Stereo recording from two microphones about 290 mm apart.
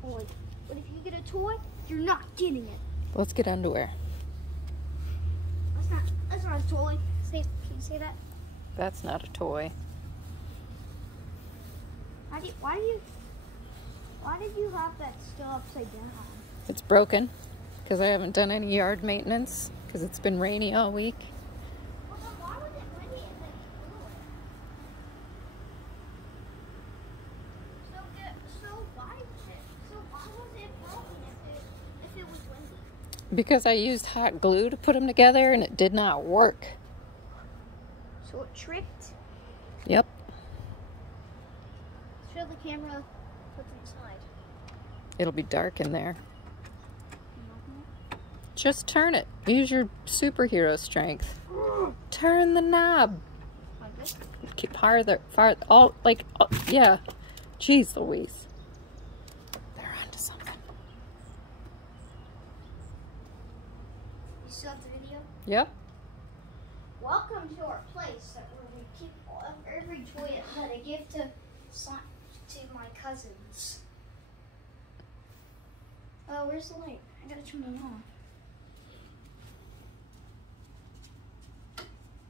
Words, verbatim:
toy. But if you get a toy, you're not getting it. Let's get underwear. That's not, that's not a toy. Say, can you say that? That's not a toy. How do you, why do you, why did you have that still upside down? It's broken because I haven't done any yard maintenance because it's been rainy all week. Well, then why was it windy and then so, get, so why was it, so why was it broken if it, if it was windy? Because I used hot glue to put them together and it did not work. So it tripped? Yep. Show the camera what's inside. It'll be dark in there. Just turn it. Use your superhero strength. Turn the knob. Like this? Keep farther, far, all like, oh, yeah. Jeez Louise. They're onto something. You still have the video? Yep. Welcome to our place that where we keep all, every toy that I give to to my cousins. Oh, uh, where's the light? I gotta turn it on.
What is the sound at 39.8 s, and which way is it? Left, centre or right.
Speech, left.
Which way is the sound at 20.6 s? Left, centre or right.
Centre.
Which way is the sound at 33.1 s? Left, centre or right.
Centre.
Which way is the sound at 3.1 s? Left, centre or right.
Centre.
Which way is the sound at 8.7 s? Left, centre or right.
Centre.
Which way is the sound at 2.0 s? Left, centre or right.
Centre.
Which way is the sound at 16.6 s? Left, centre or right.
Centre.